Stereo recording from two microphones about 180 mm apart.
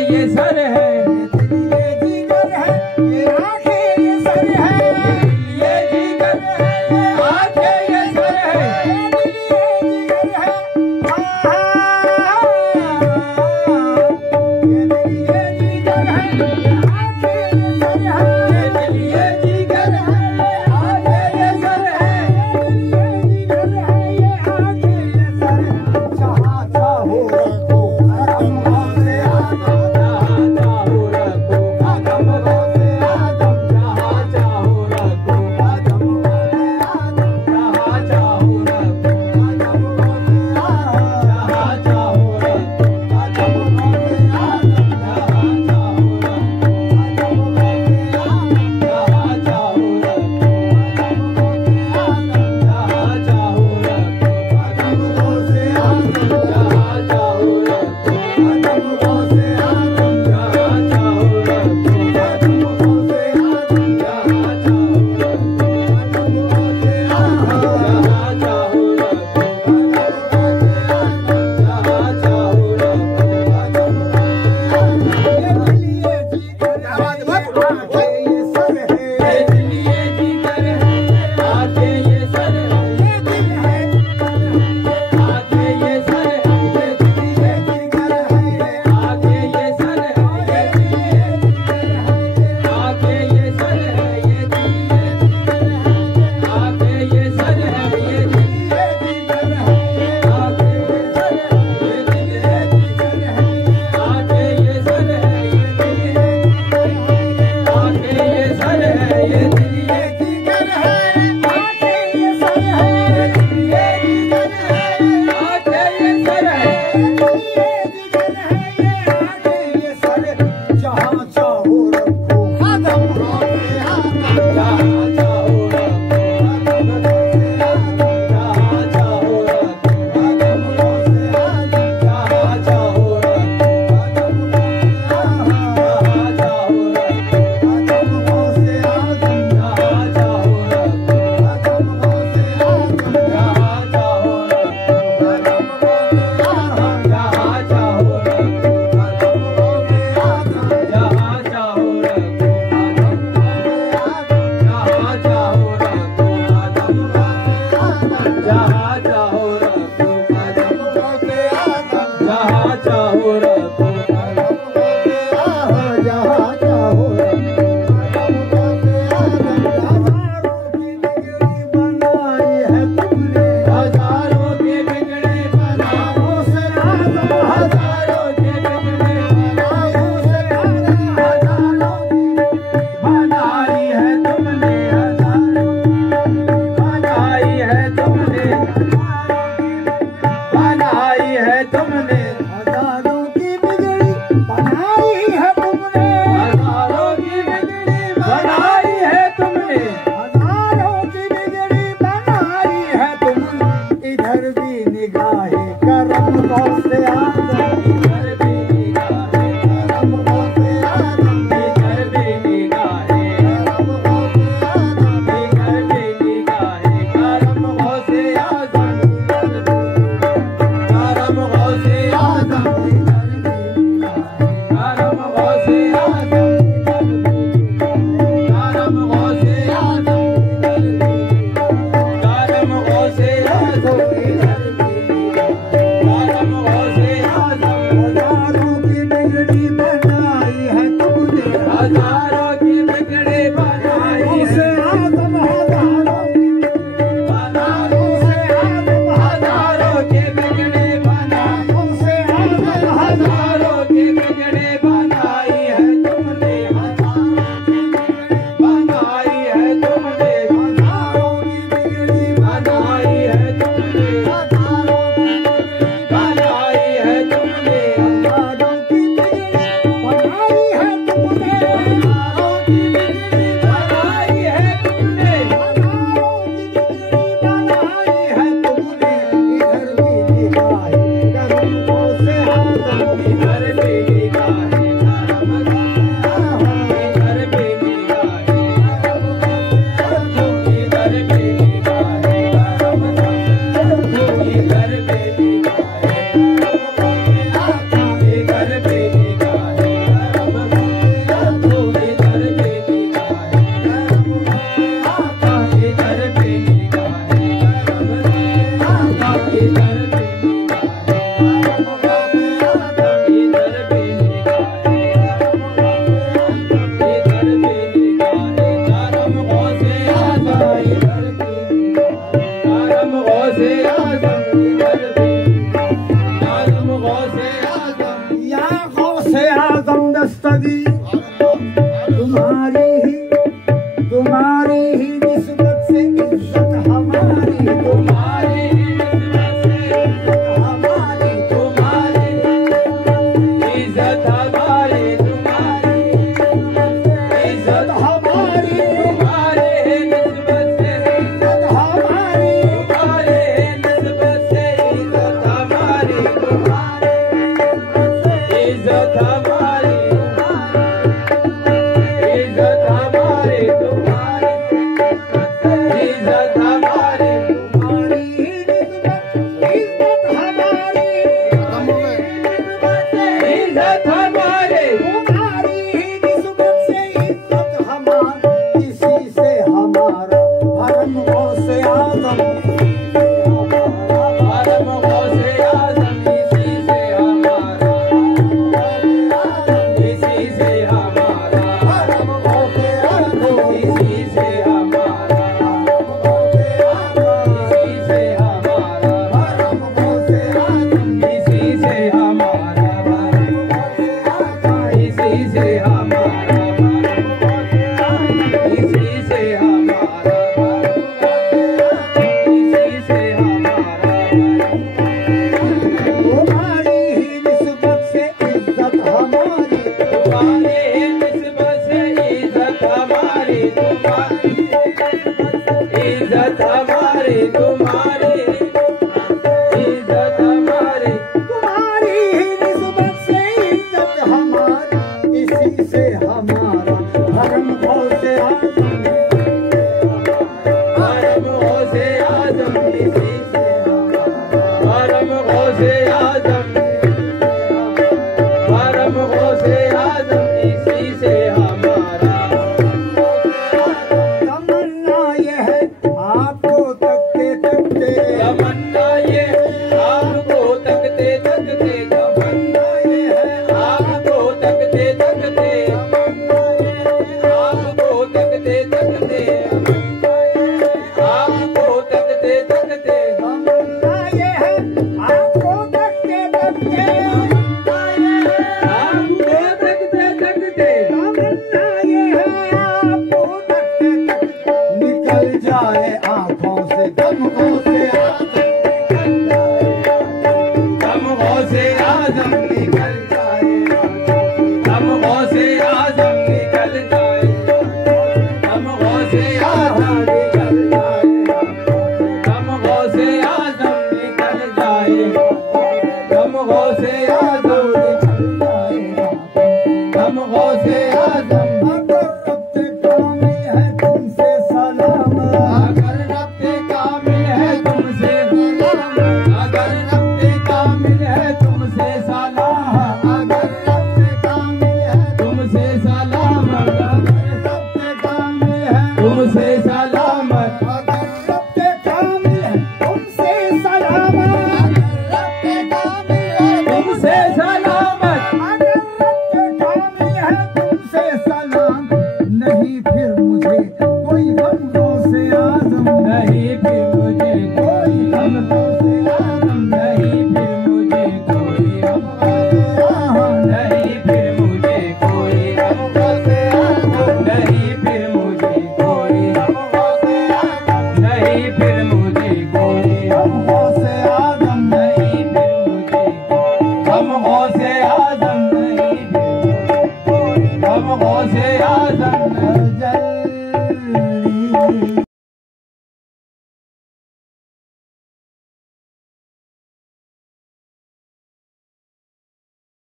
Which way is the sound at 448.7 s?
35° left (ahead or behind).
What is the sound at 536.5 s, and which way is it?
Music, 25° right (ahead or behind).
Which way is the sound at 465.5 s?
25° left (ahead or behind).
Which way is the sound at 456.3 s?
30° left (ahead or behind).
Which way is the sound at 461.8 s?
30° left (ahead or behind).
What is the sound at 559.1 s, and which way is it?
Tabla, 15° left (ahead or behind).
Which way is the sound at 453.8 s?
20° left (ahead or behind).